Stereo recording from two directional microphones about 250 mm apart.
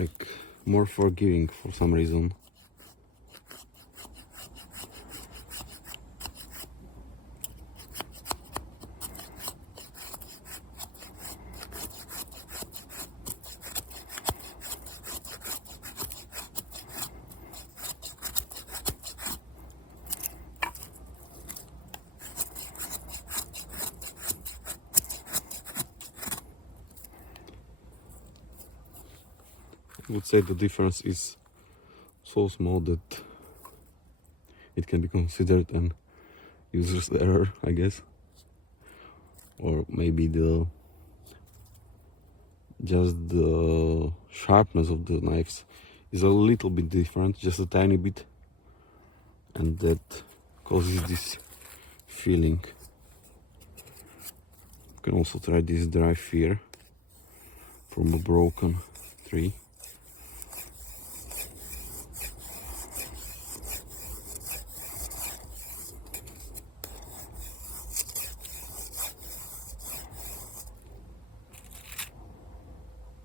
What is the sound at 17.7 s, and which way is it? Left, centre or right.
Rub, centre.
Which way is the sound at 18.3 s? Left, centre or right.
Centre.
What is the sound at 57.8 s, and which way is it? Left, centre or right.
Speech, left.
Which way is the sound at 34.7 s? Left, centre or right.
Left.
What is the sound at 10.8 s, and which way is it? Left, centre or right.
Wood, centre.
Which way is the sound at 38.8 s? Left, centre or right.
Left.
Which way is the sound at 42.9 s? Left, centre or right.
Left.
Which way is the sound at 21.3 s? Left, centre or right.
Centre.